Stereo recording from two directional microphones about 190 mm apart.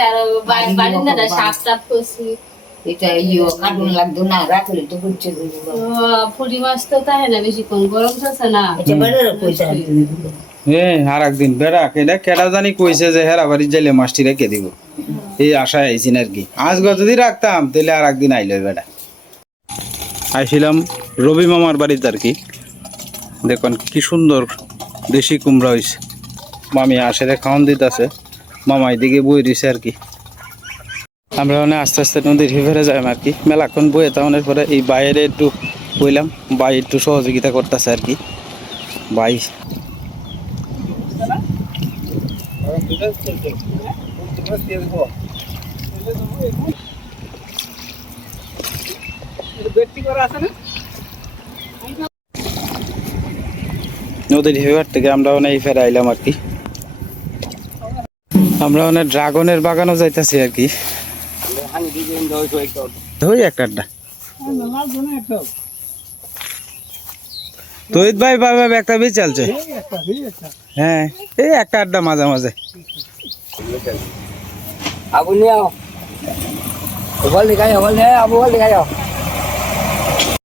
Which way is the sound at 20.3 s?
Centre (ahead or behind).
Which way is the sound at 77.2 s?
Centre (ahead or behind).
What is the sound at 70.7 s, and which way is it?
Speech, 15° right (ahead or behind).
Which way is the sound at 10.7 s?
Centre (ahead or behind).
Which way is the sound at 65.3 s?
35° left (ahead or behind).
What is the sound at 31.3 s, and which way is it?
Speech, centre (ahead or behind).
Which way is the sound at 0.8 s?
Centre (ahead or behind).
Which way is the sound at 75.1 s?
Centre (ahead or behind).